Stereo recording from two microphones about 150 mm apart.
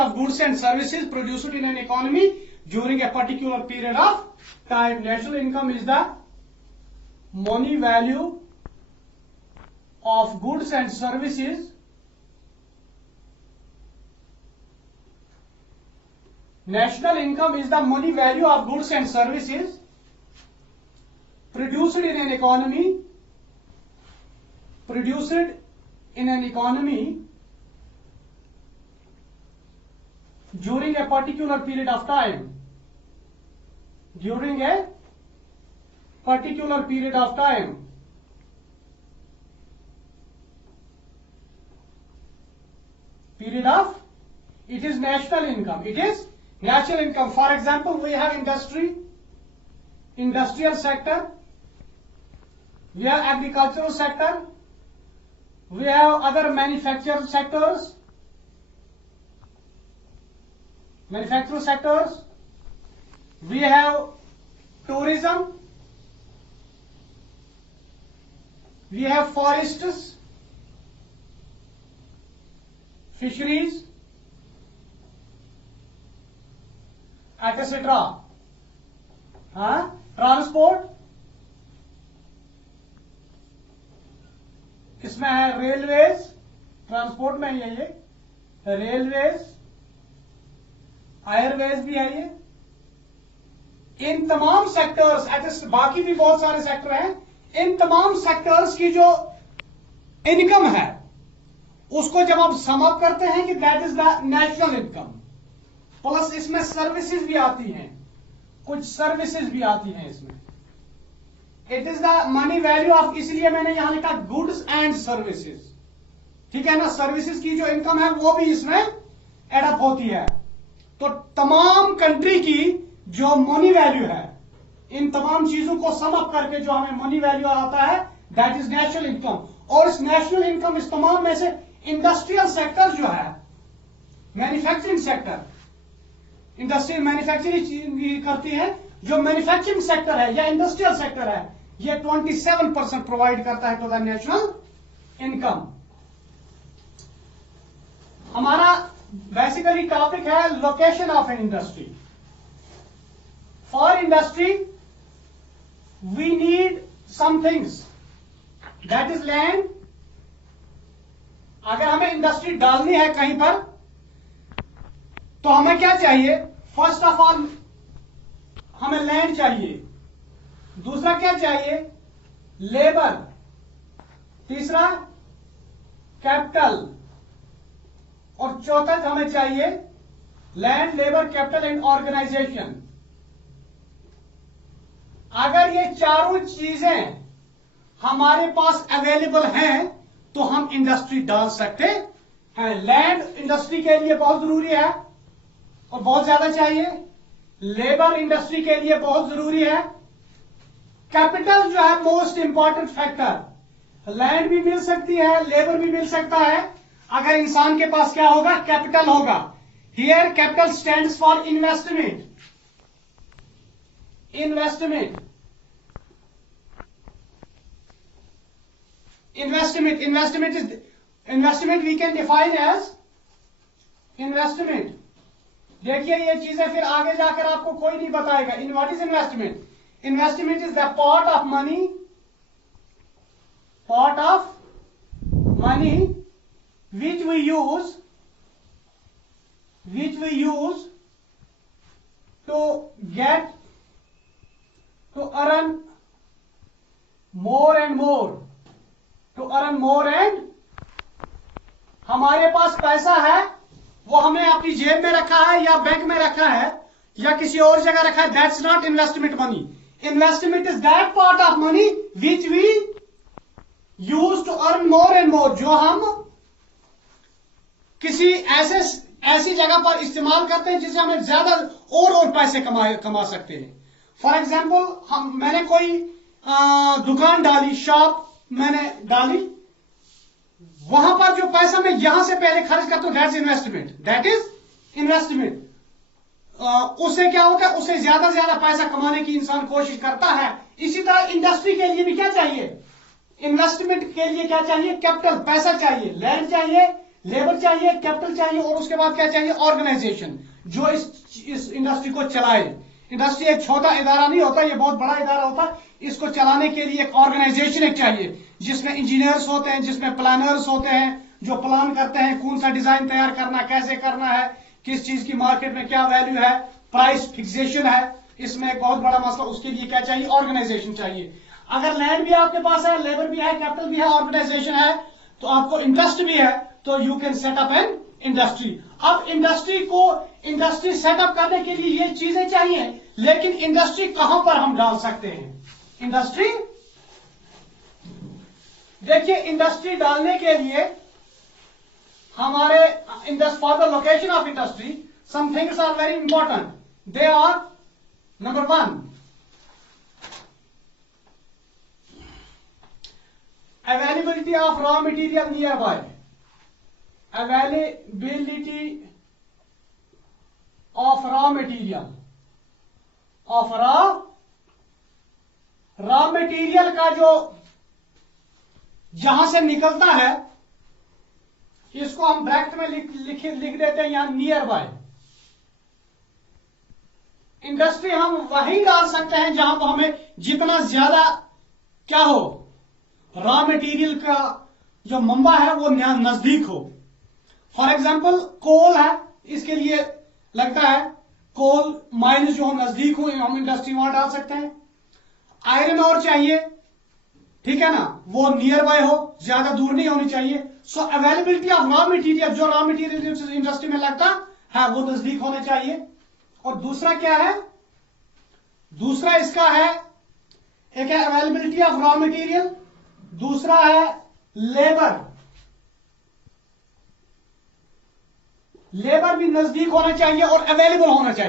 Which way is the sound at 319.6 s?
30° right (ahead or behind).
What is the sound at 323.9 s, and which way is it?
Speech, 30° right (ahead or behind).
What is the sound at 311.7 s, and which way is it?
A man's voice, 75° right (ahead or behind).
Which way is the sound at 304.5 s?
75° right (ahead or behind).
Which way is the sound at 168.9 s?
35° right (ahead or behind).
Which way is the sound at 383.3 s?
50° right (ahead or behind).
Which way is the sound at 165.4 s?
75° right (ahead or behind).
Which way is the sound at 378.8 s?
30° right (ahead or behind).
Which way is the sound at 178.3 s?
20° right (ahead or behind).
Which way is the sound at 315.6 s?
85° right.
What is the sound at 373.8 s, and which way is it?
Speech, 10° right (ahead or behind).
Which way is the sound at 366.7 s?
15° right (ahead or behind).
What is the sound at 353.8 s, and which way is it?
A man's voice, 25° right (ahead or behind).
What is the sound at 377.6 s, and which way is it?
A woman's voice, 5° right (ahead or behind).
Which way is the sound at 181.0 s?
30° right (ahead or behind).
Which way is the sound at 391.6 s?
35° right (ahead or behind).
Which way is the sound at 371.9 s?
25° right (ahead or behind).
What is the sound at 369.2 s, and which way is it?
A woman's voice, 45° right (ahead or behind).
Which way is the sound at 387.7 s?
45° right (ahead or behind).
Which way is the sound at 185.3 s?
25° right (ahead or behind).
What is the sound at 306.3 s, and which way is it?
A man's voice, 90° right.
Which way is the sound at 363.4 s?
15° right (ahead or behind).